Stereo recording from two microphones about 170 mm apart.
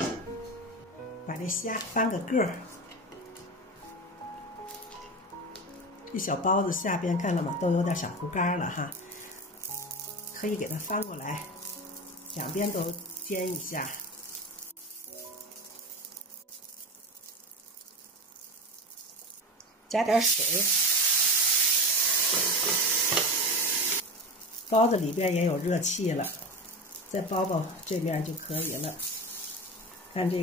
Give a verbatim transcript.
把这虾翻个个儿，一小刀子下边看了吗？都有点小糊干了哈，可以给它翻过来，两边都煎一下。加点水，包子里边也有热气了，再包包这面就可以了。看这个。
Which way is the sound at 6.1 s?
55° left (ahead or behind).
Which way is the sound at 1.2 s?
50° left (ahead or behind).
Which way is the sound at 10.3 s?
50° left (ahead or behind).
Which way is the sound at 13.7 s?
50° left (ahead or behind).